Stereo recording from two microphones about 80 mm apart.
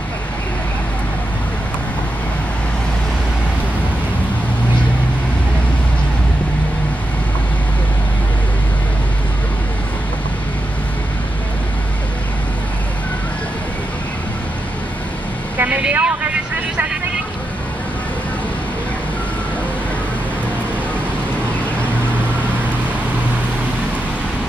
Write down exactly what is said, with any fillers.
Caméléon, on reste juste à cinq.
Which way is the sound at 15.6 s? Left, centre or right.
Centre.